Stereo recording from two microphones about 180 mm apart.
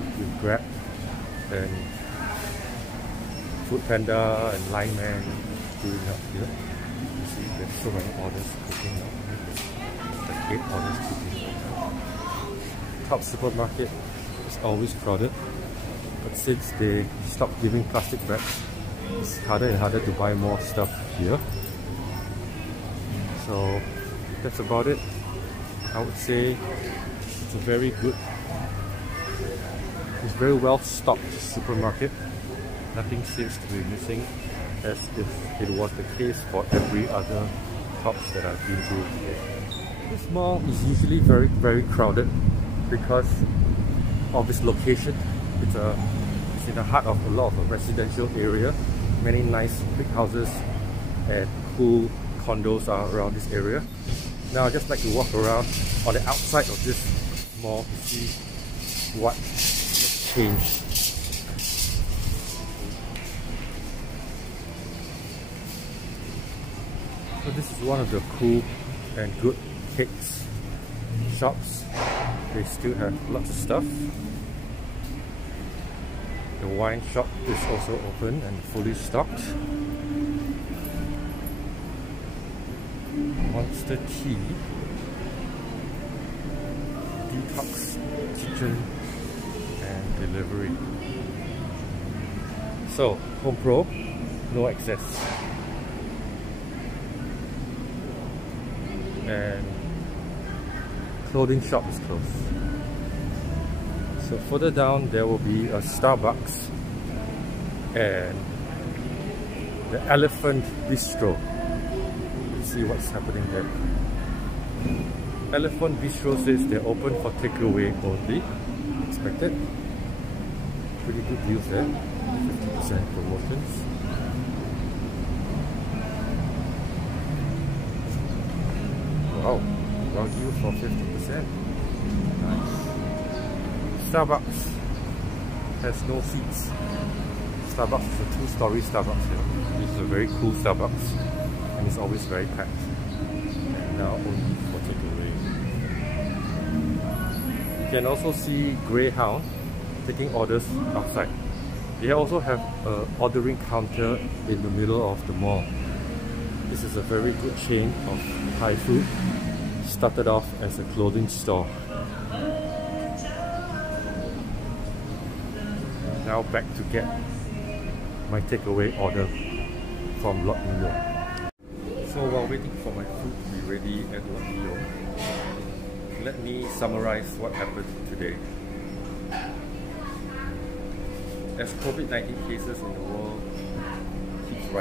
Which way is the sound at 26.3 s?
20° left (ahead or behind).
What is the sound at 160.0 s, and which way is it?
Speech, 25° left (ahead or behind).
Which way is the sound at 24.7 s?
15° left (ahead or behind).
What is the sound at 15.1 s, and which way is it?
Speech, 35° left (ahead or behind).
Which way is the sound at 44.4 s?
15° left (ahead or behind).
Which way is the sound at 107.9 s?
5° left (ahead or behind).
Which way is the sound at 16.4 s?
15° left (ahead or behind).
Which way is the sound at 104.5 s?
30° left (ahead or behind).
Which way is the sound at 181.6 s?
10° left (ahead or behind).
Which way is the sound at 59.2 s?
15° left (ahead or behind).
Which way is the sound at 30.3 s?
20° left (ahead or behind).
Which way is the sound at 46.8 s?
10° left (ahead or behind).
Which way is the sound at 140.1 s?
10° left (ahead or behind).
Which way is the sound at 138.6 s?
15° left (ahead or behind).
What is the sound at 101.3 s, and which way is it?
Speech, 15° left (ahead or behind).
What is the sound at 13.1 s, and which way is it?
Speech, 20° left (ahead or behind).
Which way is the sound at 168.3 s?
15° left (ahead or behind).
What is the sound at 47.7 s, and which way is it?
Speech, 20° left (ahead or behind).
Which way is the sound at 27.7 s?
40° left (ahead or behind).